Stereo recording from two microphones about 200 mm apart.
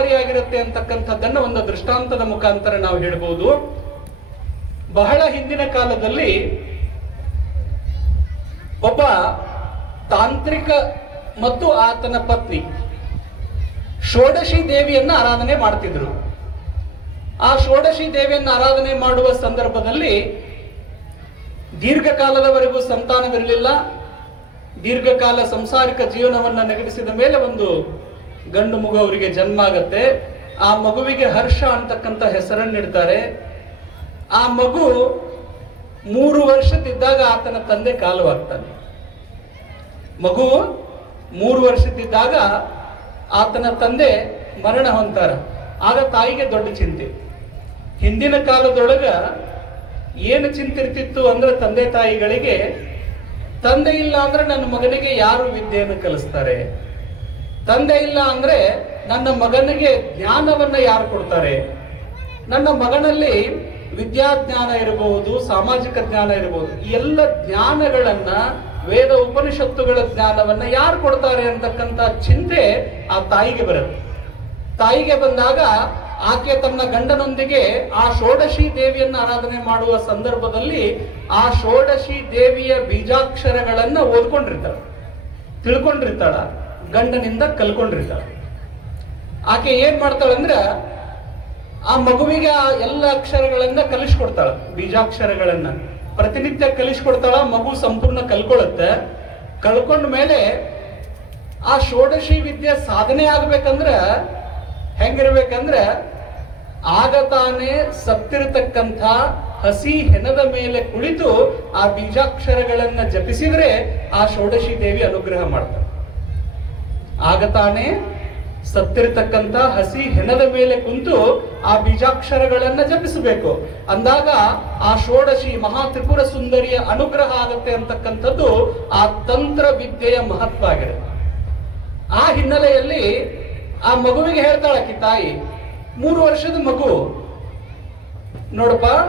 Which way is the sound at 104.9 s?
20° left (ahead or behind).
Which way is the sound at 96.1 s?
20° left (ahead or behind).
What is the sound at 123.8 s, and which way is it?
Music, 20° left (ahead or behind).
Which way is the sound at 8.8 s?
20° left (ahead or behind).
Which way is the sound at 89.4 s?
20° left (ahead or behind).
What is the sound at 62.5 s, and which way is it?
A man's voice, 20° left (ahead or behind).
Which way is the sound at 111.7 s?
20° left (ahead or behind).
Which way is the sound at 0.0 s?
20° left (ahead or behind).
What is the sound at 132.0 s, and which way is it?
Music, 25° left (ahead or behind).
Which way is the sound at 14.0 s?
20° left (ahead or behind).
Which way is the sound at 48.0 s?
20° left (ahead or behind).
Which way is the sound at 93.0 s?
20° left (ahead or behind).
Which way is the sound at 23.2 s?
20° left (ahead or behind).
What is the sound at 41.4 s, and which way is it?
A man's voice, 20° left (ahead or behind).